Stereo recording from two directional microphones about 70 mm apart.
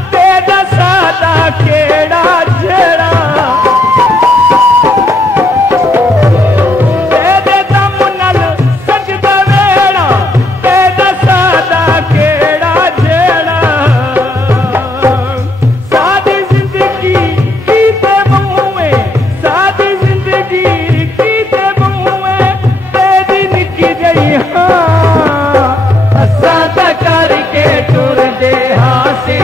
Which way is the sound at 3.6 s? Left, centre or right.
Right.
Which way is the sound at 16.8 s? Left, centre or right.
Right.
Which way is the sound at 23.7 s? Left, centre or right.
Right.